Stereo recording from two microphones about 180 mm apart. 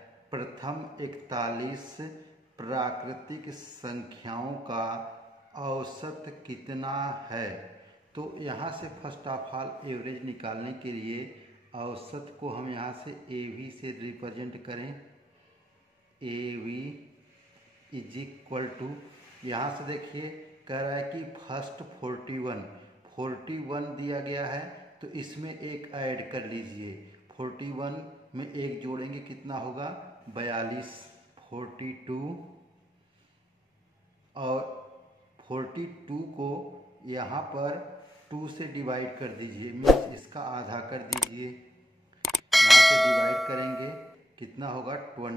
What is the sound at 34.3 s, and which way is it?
A man's voice, 25° right (ahead or behind).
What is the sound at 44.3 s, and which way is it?
A man's voice, 25° right (ahead or behind).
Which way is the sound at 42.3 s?
Centre (ahead or behind).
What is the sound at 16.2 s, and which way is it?
A man's voice, 25° right (ahead or behind).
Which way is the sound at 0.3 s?
25° right (ahead or behind).